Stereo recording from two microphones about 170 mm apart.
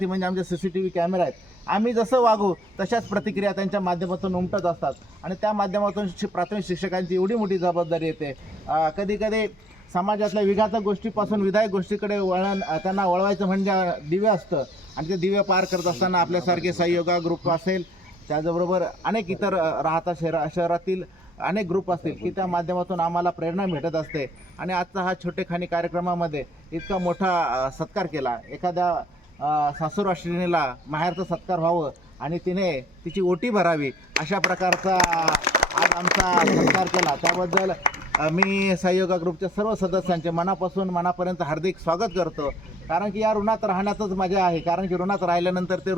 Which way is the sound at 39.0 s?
20° right (ahead or behind).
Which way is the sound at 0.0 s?
15° right (ahead or behind).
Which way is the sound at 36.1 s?
40° left (ahead or behind).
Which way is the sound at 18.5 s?
25° right (ahead or behind).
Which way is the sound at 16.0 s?
70° right (ahead or behind).